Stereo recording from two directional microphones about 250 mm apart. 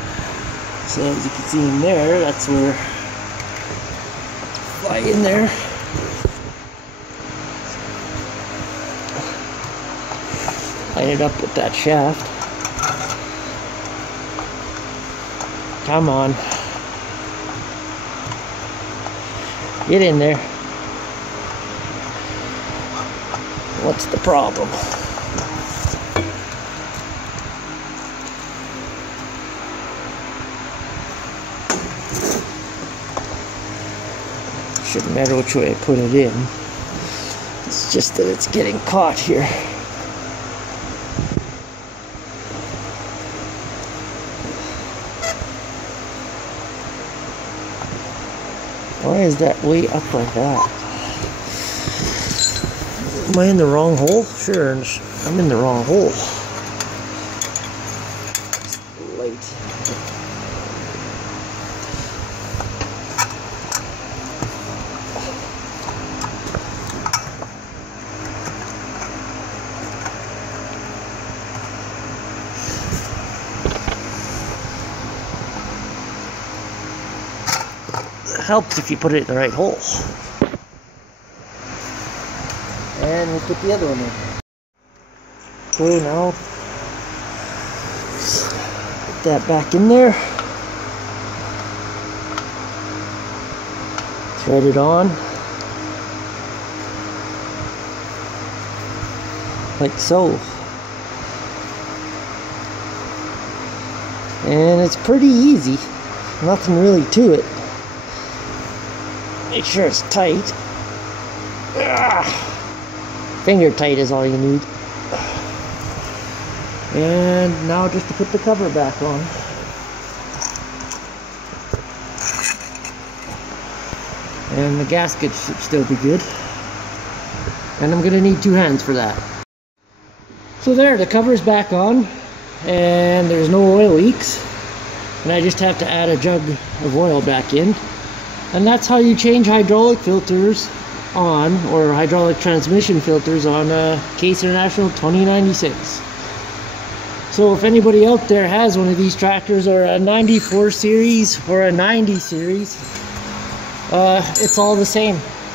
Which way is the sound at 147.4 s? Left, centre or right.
Left.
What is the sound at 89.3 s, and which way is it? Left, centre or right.
Speech, centre.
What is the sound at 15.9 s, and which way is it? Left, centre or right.
Speech, centre.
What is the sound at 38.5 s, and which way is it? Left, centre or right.
Speech, centre.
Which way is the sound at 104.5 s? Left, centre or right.
Left.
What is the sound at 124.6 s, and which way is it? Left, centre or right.
Speech, centre.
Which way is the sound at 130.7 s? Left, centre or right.
Left.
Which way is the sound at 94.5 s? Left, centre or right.
Left.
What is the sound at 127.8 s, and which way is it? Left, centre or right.
Speech, centre.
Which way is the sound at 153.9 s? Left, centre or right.
Centre.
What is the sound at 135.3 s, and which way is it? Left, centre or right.
Speech, left.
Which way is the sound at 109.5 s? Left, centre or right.
Centre.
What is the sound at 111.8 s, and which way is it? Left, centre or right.
Speech, centre.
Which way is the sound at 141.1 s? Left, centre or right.
Left.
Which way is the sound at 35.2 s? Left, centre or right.
Centre.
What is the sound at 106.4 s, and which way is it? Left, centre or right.
Speech, centre.